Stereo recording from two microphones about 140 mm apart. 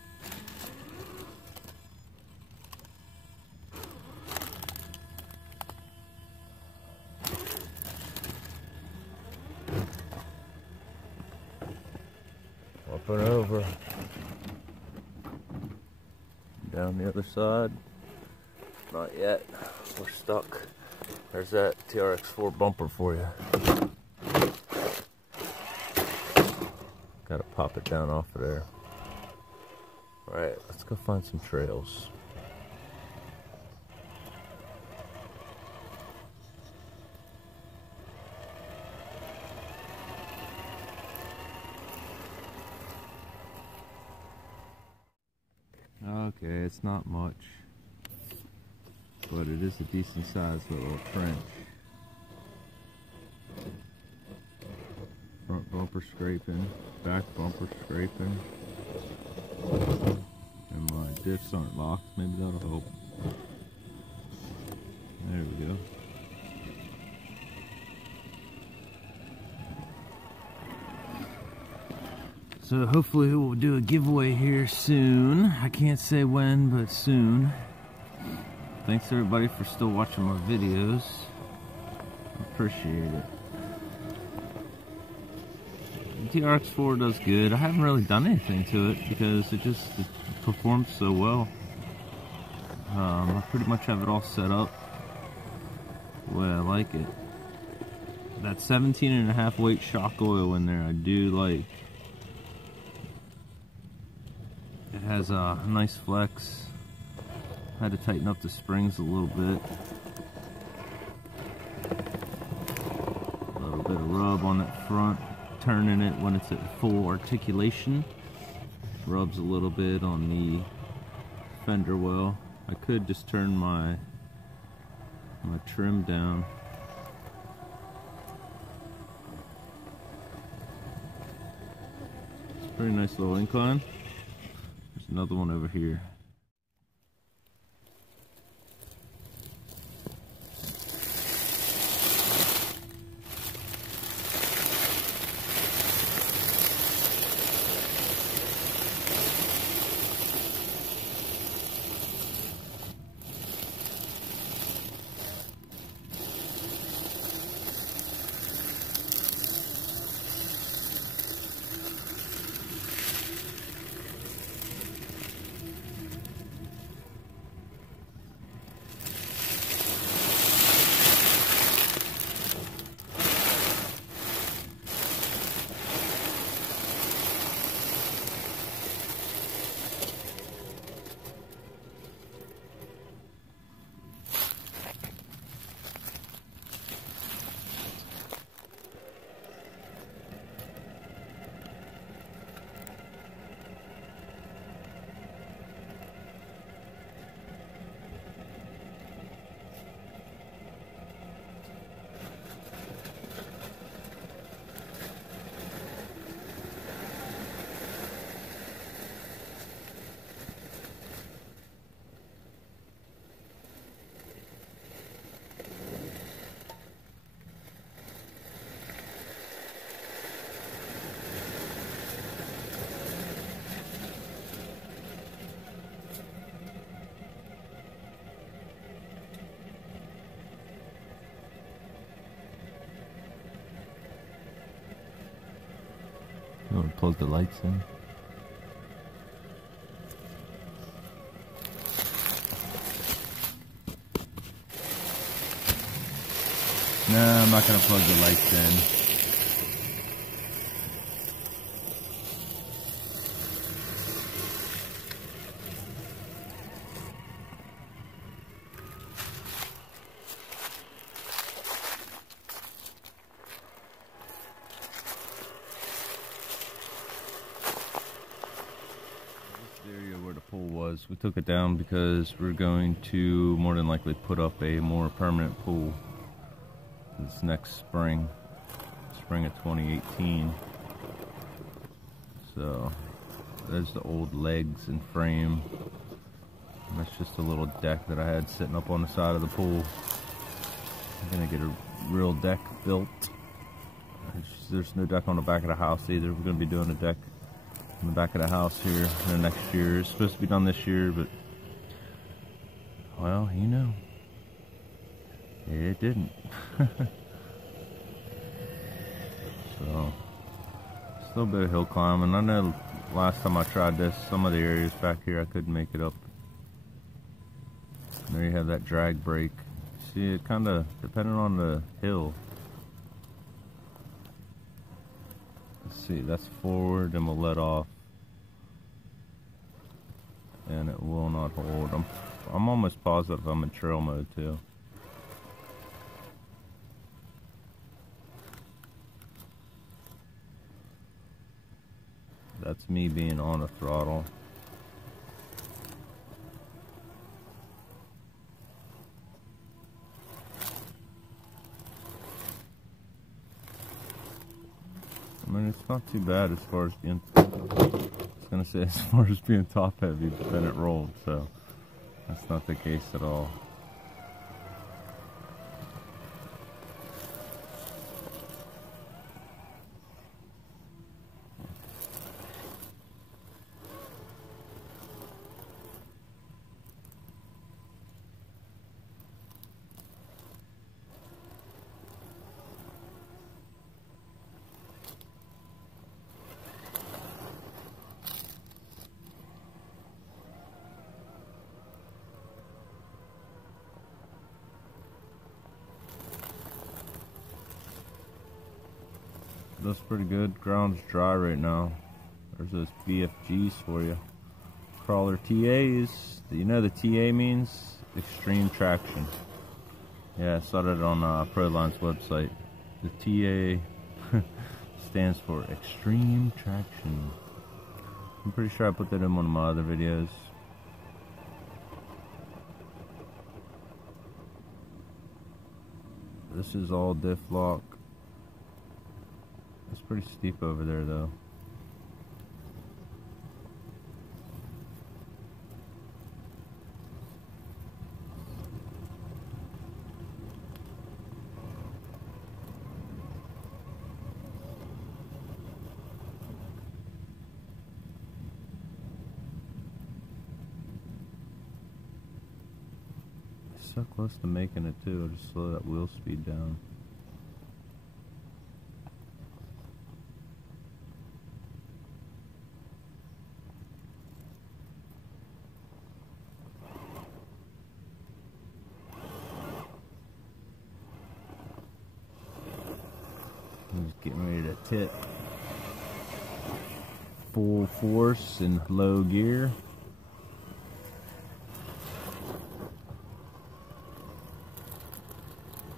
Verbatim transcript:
Up and over. Down the other side. Not yet. We're stuck. There's that T R X four bumper for you. Gotta pop it down off of there. Alright, let's go find some trails. Okay, it's not much, but it is a decent sized little trench. Front bumper scraping, back bumper scraping, and my diffs aren't locked. Maybe that'll help. There we go. So hopefully we'll do a giveaway here soon. I can't say when, but soon. Thanks everybody for still watching my videos. Appreciate it. The T R X four does good. I haven't really done anything to it because it just it performs so well. Um, I pretty much have it all set up the way I like it. That seventeen and a half weight shock oil in there I do like. It has a nice flex. Had to tighten up the springs a little bit. A little bit of rub on that front, turning it when it's at full articulation. Rubs a little bit on the fender well. I could just turn my my trim down. It's a pretty nice little incline. There's another one over here. You want to plug the lights in? No, I'm not going to plug the lights in. Was we took it down because we're going to more than likely put up a more permanent pool this next spring, spring of twenty eighteen. So there's the old legs and frame, and that's just a little deck that I had sitting up on the side of the pool. I'm gonna get a real deck built. There's no deck on the back of the house either. We're gonna be doing a deck in the back of the house here in the next year. It's supposed to be done this year, but well, you know, it didn't. So still a bit of hill climbing. I know last time I tried this, some of the areas back here I couldn't make it up. And there you have that drag brake. See, it kind of depending on the hill. See, that's forward and we'll let off, and it will not hold. I'm, I'm almost positive I'm in trail mode too. That's me being on a throttle. I mean, it's not too bad as far as being, I was going to say as far as being top heavy, but then it rolled, so that's not the case at all. That's pretty good. Ground's dry right now. There's those B F Gs for you. Crawler T As. Do you know the T A means? Extreme traction. Yeah, I saw that on uh, Proline's website. The T A stands for extreme traction. I'm pretty sure I put that in one of my other videos. This is all diff lock. It's pretty steep over there though. So close to making it too. I'll just slow that wheel speed down. I'm just getting ready to tip full force in low gear.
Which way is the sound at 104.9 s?
25° left (ahead or behind).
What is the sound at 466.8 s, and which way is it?
Ocean, 5° right (ahead or behind).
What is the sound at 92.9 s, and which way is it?
Speech, 20° left (ahead or behind).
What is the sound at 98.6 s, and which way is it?
Speech, 20° left (ahead or behind).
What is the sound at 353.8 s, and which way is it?
Vehicle, 5° right (ahead or behind).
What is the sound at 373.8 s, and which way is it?
Vehicle, centre (ahead or behind).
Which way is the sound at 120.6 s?
Centre (ahead or behind).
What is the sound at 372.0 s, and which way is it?
Vehicle, 5° left (ahead or behind).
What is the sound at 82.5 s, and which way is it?
Speech, 15° left (ahead or behind).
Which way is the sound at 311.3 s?
15° left (ahead or behind).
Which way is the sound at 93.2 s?
5° left (ahead or behind).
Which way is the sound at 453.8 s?
20° left (ahead or behind).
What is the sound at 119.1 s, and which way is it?
Speech, 25° left (ahead or behind).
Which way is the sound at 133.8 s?
55° left (ahead or behind).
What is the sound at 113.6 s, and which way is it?
Boat, 20° left (ahead or behind).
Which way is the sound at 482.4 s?
10° right (ahead or behind).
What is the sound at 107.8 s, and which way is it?
Speech, 20° left (ahead or behind).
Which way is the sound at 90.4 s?
20° left (ahead or behind).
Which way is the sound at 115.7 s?
20° left (ahead or behind).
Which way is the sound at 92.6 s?
Centre (ahead or behind).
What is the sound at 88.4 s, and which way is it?
Speech, 70° right (ahead or behind).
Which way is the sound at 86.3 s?
15° left (ahead or behind).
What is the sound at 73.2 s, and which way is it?
Speech, 15° left (ahead or behind).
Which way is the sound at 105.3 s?
25° left (ahead or behind).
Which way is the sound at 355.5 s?
15° left (ahead or behind).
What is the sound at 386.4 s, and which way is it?
Bird, centre (ahead or behind).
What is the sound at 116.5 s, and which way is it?
Speech, centre (ahead or behind).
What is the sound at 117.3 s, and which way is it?
Speech, 20° left (ahead or behind).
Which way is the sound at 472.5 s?
10° right (ahead or behind).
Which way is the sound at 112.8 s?
10° left (ahead or behind).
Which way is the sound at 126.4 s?
10° left (ahead or behind).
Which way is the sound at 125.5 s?
30° left (ahead or behind).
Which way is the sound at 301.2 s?
75° right (ahead or behind).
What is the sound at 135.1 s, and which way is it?
Speech, 25° left (ahead or behind).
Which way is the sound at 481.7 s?
5° left (ahead or behind).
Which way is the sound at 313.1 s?
15° left (ahead or behind).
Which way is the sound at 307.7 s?
75° right (ahead or behind).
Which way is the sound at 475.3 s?
15° right (ahead or behind).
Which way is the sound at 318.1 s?
15° left (ahead or behind).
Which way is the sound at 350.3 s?
5° left (ahead or behind).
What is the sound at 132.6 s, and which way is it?
Speech, 35° left (ahead or behind).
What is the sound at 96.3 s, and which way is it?
Speech, 20° left (ahead or behind).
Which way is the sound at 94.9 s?
10° left (ahead or behind).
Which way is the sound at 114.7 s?
15° left (ahead or behind).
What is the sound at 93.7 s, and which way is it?
Speech, 20° left (ahead or behind).